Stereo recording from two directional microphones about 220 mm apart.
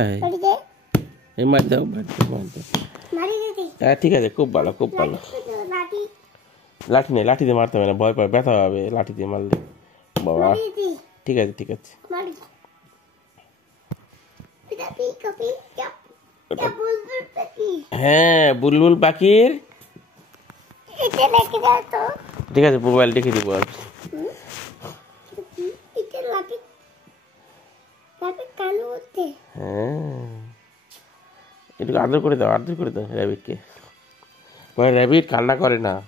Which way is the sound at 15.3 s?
15° right (ahead or behind).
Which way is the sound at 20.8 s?
35° right (ahead or behind).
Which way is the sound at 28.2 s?
25° right (ahead or behind).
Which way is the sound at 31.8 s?
10° left (ahead or behind).